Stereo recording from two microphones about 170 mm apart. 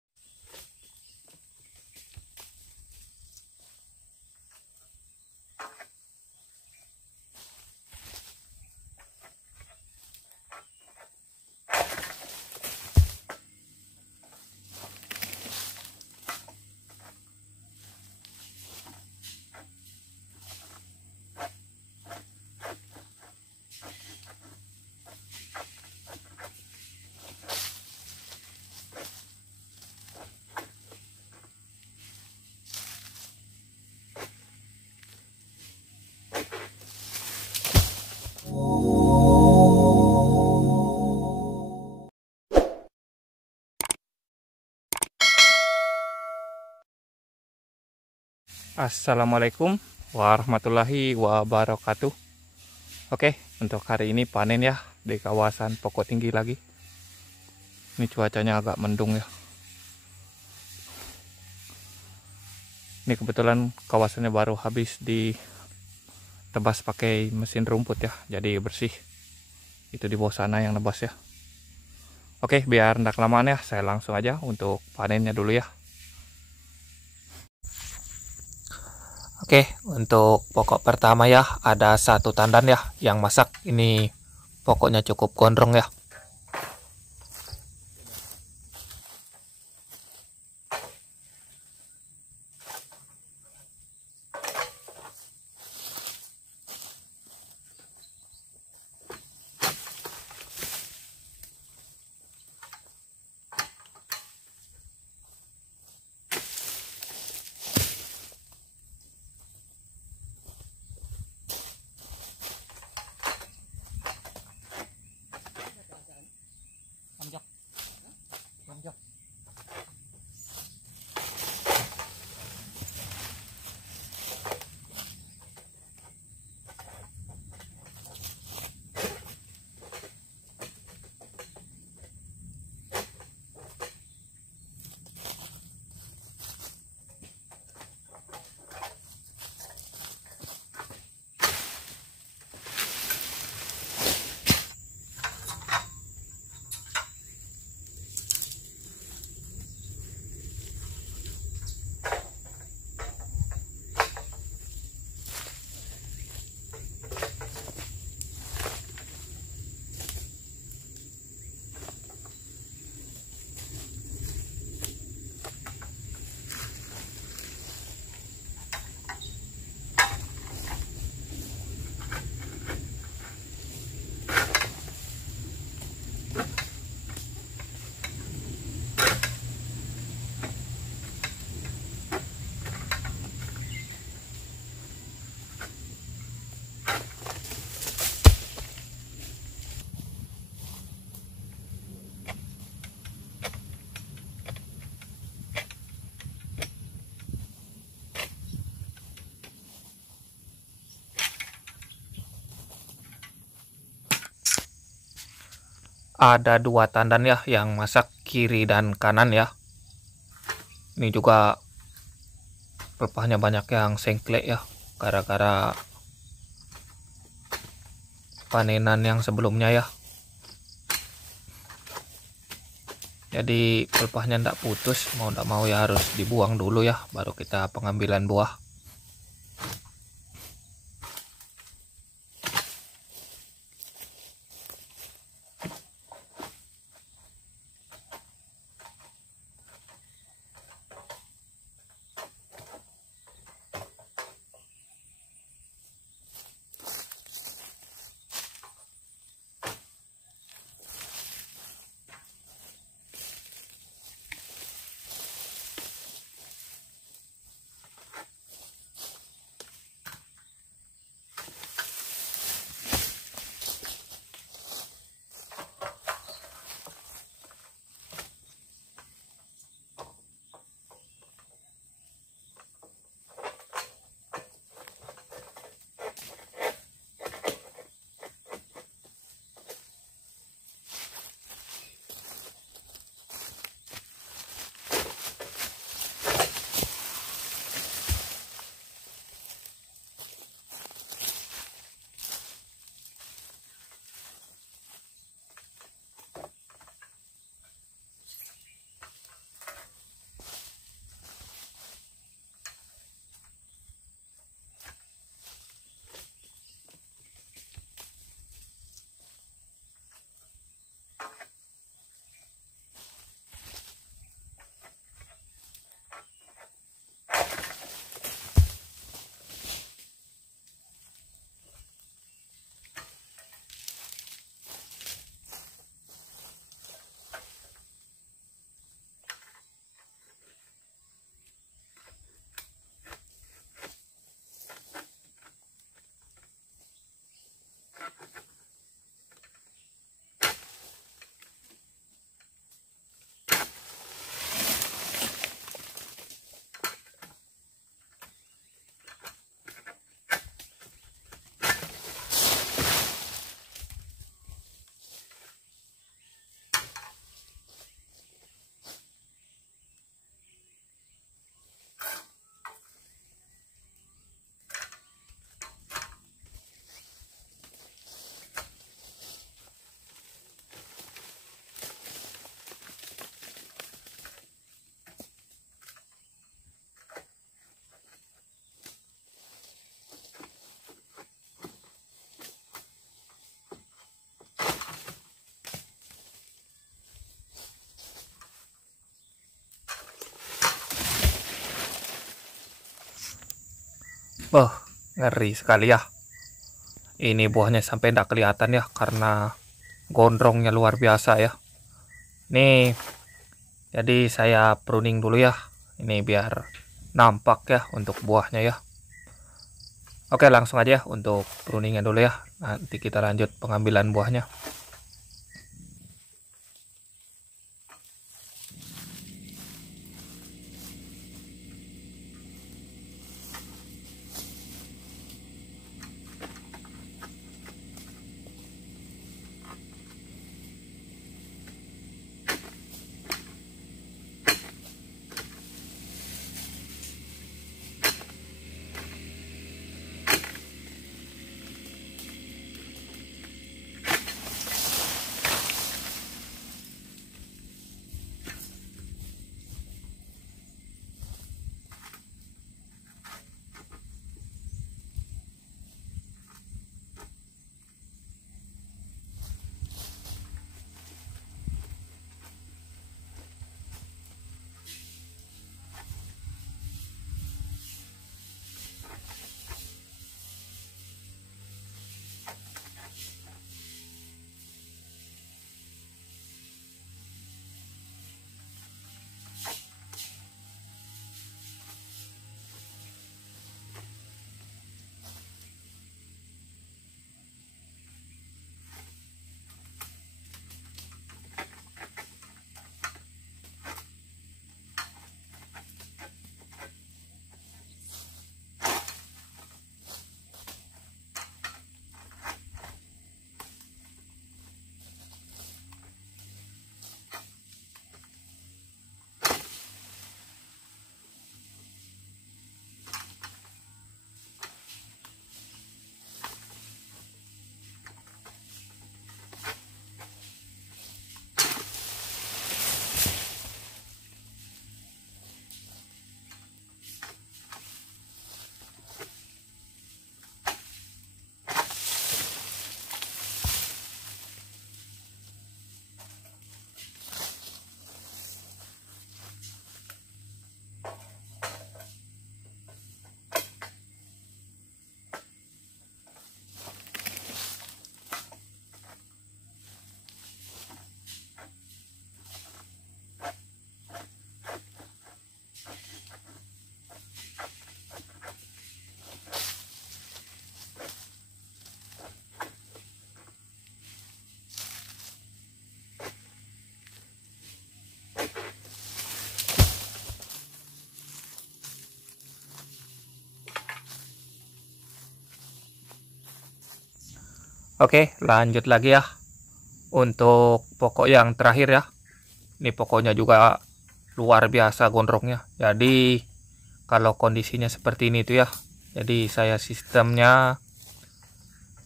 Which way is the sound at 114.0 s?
30° right (ahead or behind).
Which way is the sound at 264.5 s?
20° right (ahead or behind).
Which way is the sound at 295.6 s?
10° left (ahead or behind).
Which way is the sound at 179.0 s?
5° left (ahead or behind).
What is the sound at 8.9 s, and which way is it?
Hiss, 5° left (ahead or behind).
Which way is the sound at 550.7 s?
Centre (ahead or behind).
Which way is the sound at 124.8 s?
30° right (ahead or behind).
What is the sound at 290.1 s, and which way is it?
Walk, 30° right (ahead or behind).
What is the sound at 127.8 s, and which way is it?
Dog, 30° right (ahead or behind).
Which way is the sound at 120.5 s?
35° right (ahead or behind).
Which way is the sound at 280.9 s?
5° right (ahead or behind).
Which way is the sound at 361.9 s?
20° left (ahead or behind).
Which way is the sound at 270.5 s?
10° right (ahead or behind).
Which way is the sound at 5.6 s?
10° left (ahead or behind).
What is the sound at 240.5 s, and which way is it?
Hiss, 30° right (ahead or behind).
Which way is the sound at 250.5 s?
10° right (ahead or behind).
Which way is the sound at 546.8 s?
5° right (ahead or behind).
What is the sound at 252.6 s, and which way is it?
Snake, 15° right (ahead or behind).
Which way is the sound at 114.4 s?
35° right (ahead or behind).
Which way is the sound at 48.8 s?
5° right (ahead or behind).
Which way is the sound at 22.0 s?
Centre (ahead or behind).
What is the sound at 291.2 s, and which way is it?
Walk, 10° right (ahead or behind).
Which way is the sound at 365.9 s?
15° left (ahead or behind).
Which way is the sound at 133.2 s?
35° right (ahead or behind).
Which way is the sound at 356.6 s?
20° left (ahead or behind).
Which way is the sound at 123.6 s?
40° right (ahead or behind).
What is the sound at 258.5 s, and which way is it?
Cricket, 30° right (ahead or behind).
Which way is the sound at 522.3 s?
Centre (ahead or behind).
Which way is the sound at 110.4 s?
40° right (ahead or behind).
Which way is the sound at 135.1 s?
35° right (ahead or behind).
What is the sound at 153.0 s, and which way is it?
Cricket, centre (ahead or behind).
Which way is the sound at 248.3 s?
5° right (ahead or behind).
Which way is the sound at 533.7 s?
Centre (ahead or behind).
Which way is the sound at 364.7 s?
15° left (ahead or behind).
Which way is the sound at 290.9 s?
25° right (ahead or behind).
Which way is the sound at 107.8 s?
Centre (ahead or behind).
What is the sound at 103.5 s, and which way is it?
Tick-tock, 25° right (ahead or behind).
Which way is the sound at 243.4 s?
30° right (ahead or behind).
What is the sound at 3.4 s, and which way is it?
Walk, 15° left (ahead or behind).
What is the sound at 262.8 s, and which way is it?
Walk, 15° left (ahead or behind).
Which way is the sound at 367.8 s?
25° left (ahead or behind).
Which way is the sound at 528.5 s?
30° right (ahead or behind).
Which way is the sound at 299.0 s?
10° left (ahead or behind).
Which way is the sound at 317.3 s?
5° left (ahead or behind).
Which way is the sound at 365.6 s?
15° left (ahead or behind).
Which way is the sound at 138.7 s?
20° right (ahead or behind).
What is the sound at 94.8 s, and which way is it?
Snake, 25° right (ahead or behind).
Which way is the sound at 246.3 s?
25° right (ahead or behind).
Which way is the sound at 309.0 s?
20° left (ahead or behind).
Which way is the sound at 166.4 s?
15° left (ahead or behind).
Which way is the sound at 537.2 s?
25° right (ahead or behind).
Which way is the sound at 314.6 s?
5° left (ahead or behind).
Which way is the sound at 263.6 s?
25° right (ahead or behind).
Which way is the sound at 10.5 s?
5° left (ahead or behind).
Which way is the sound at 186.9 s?
Centre (ahead or behind).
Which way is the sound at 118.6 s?
30° right (ahead or behind).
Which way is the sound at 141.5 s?
Centre (ahead or behind).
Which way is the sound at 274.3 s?
5° right (ahead or behind).